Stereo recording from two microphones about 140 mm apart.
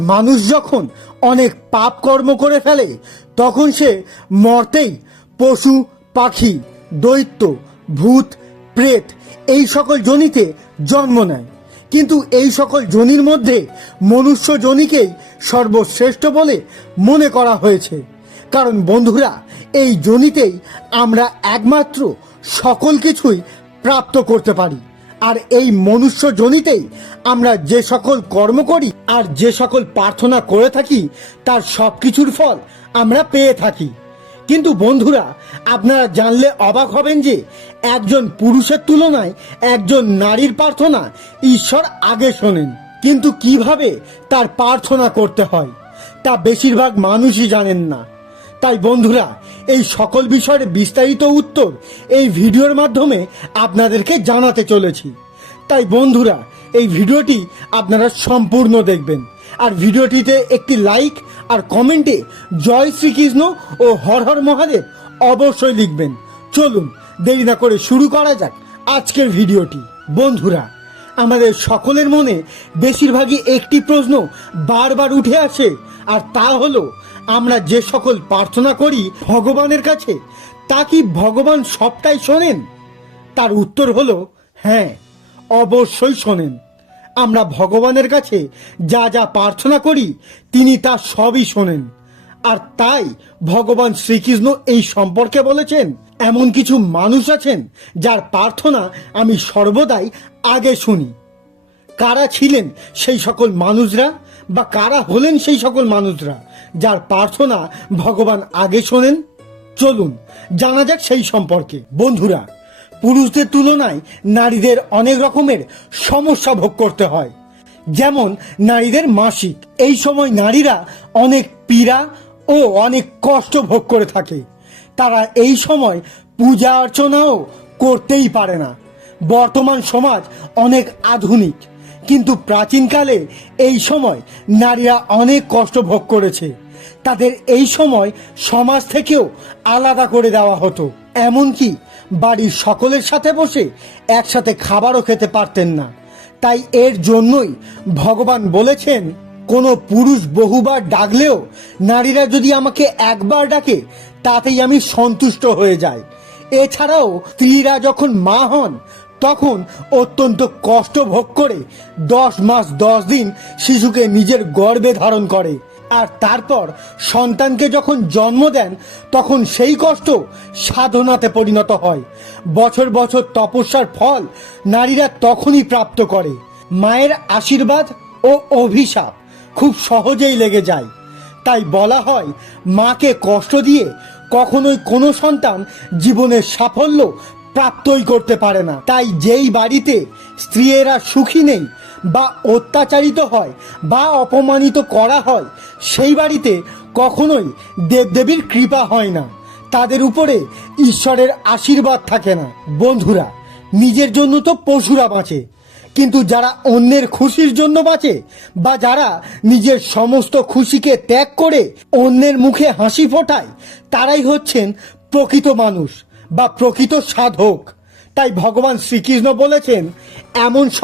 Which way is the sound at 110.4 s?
50° right (ahead or behind).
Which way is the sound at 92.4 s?
55° right (ahead or behind).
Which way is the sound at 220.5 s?
30° right (ahead or behind).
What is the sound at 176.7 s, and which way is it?
Speech, 55° right (ahead or behind).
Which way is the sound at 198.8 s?
45° right (ahead or behind).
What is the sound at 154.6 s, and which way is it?
Speech, 40° right (ahead or behind).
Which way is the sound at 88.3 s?
50° right (ahead or behind).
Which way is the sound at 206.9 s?
40° right (ahead or behind).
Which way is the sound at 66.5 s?
40° right (ahead or behind).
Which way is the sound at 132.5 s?
50° right (ahead or behind).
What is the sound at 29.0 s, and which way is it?
Speech, 50° right (ahead or behind).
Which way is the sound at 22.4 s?
30° right (ahead or behind).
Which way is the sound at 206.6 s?
30° right (ahead or behind).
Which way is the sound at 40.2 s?
50° right (ahead or behind).